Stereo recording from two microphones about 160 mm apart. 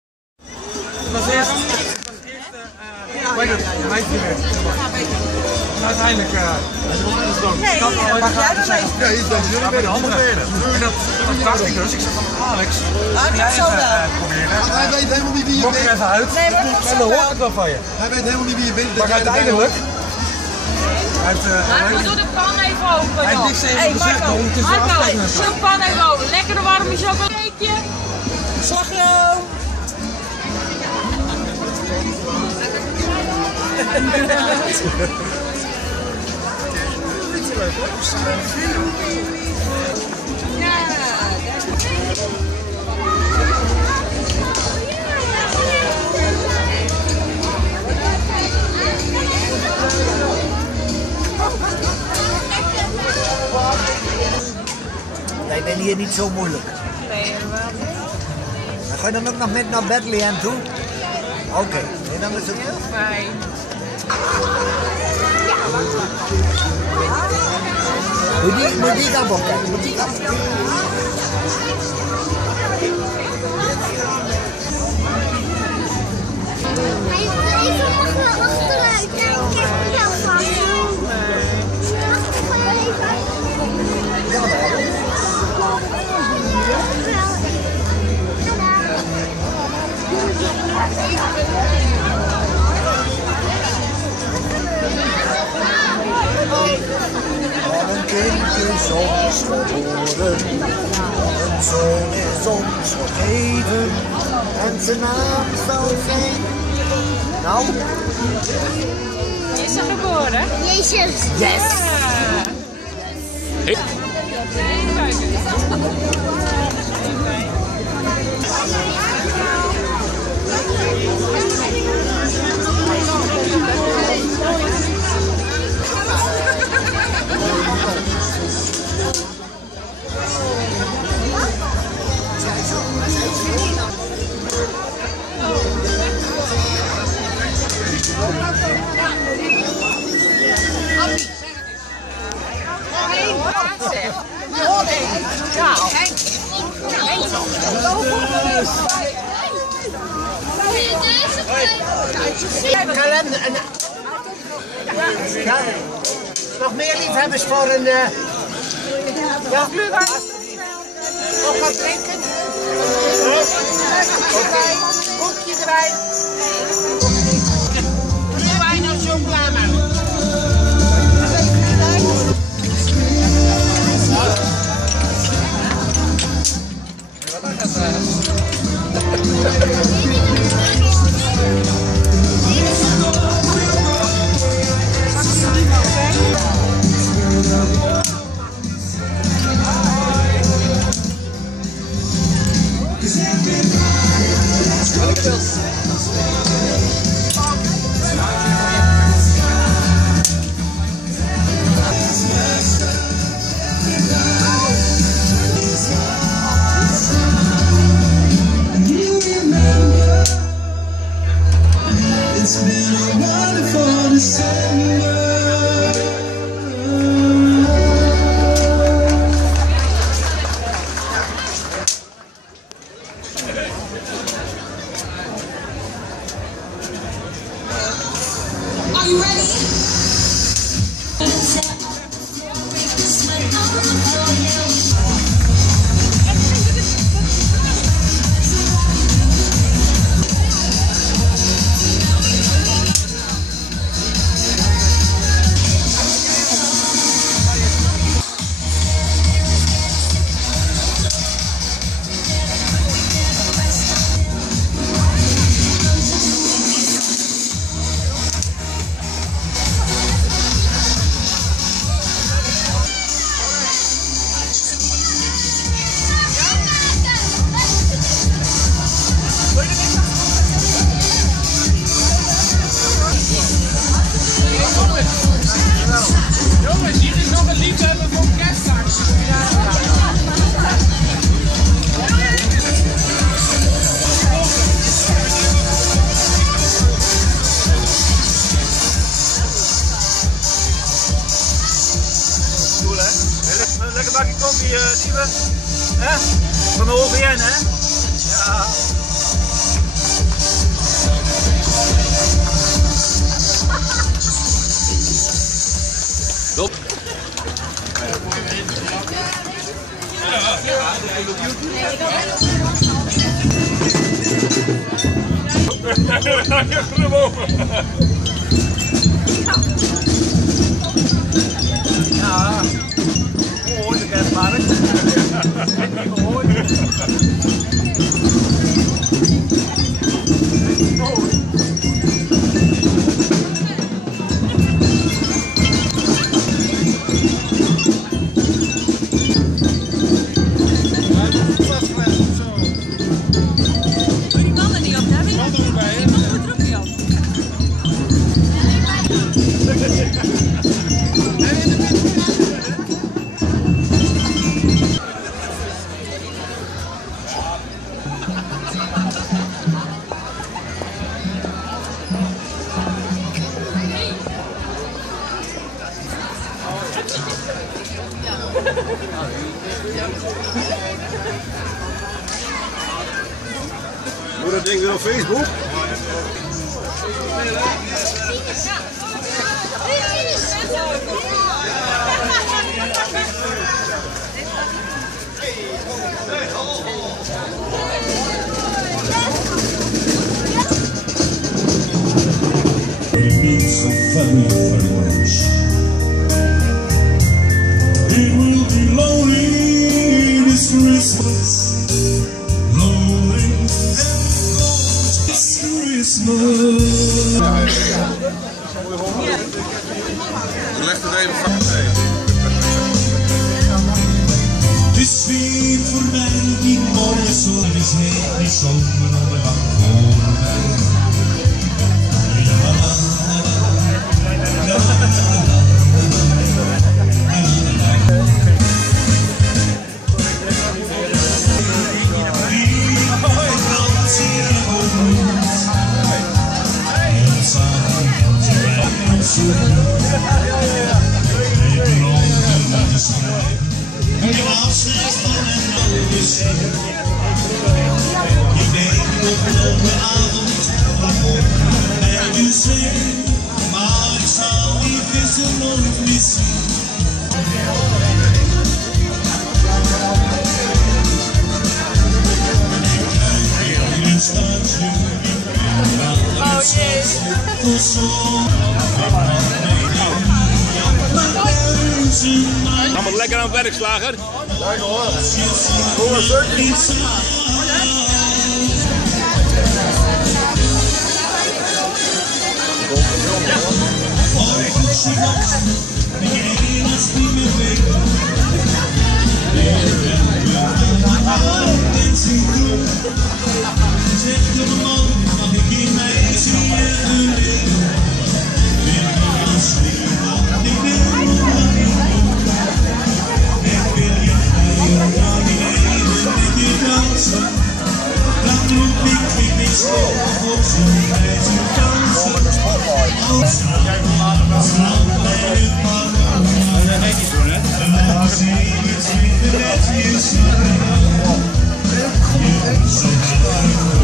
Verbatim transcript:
Dat is eerst, dat is eerst, uh, hoe heet het, meisje weer. En uiteindelijk, uh, nee, kan al mag jij dan even? Ja, je bent jullie bij de handen benen. En dat, dat dacht ik dus. Ik zeg van Alex, kan jij even uh, proberen? Hij weet helemaal niet wie je bent. Mok er even uit. Nee, maar en dan hoor ik het wel van je. Hij weet helemaal niet wie je bent. Maar uiteindelijk... Uit, uh, maar doe de pan even open. Hij heeft niks tegen gezegd, Marco, Marco, doe de pan even open. Lekker de warme chocoladeetje. Slagroom. Ja, wij willen hier niet zo moeilijk. Nee, helemaal niet. Dan ga je dan ook nog met naar Bethlehem toe? Oké, okay. Nee, dan is het heel fijn. Moet die, moet die kant op kijken, moet die kant op kijken. Hij wil even nog naar achteruit. Kijk, kijk jou vast. Een kind is ons geboren, een zoon is ons gegeven, en zijn naam zal zijn. Nou? Is er geboren? Jezus! Yes! Hey. Kalender. Ja, nog meer liefhebbers voor een... Uh, ja, nog wat drinken? Oké, koekje erbij. Doe wijn of chocola maar. Are you ready? Jongens, hier is nog een liefhebber voor kerstdag. Cool hè? Lekker bakje koffie, uh, Diebe. Hè? Van de O V N hè? Ja. Stop. Ja, gehoord de kerstmarkt. Heb je gehoord? Moet dat ding weer op Facebook? We need some very, very much. It will be lonely this Christmas. Lonely and cold this Christmas. Leg het even vast. Het is weer voor mij die mooie zon is heen, die zomer al lang voorbij. Allemaal lekker aan het werk, slager. Lekker hoor. Hoe was het?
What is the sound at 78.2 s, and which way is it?
Children playing, 65° right (ahead or behind).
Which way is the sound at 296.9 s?
10° right (ahead or behind).